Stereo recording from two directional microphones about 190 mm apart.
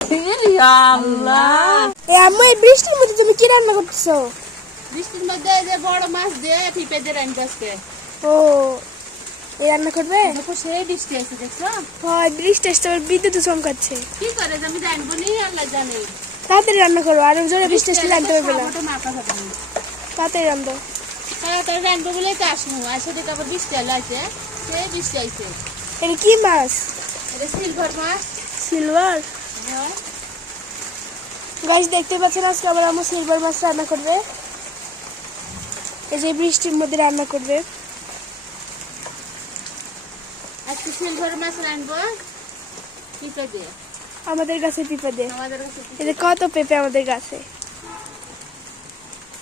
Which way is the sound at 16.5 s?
10° right (ahead or behind).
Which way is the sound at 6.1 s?
15° right (ahead or behind).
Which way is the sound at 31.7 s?
20° right (ahead or behind).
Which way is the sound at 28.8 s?
5° right (ahead or behind).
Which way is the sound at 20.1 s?
15° right (ahead or behind).